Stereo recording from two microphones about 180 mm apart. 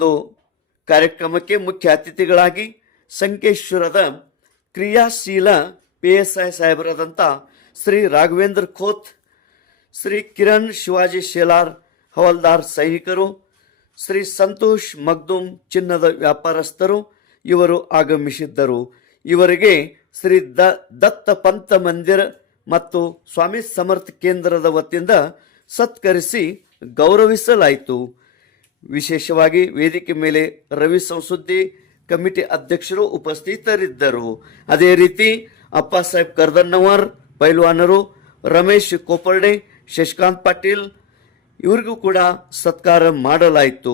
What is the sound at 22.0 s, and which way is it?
A man's voice, 50° left (ahead or behind).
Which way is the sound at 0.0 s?
50° left (ahead or behind).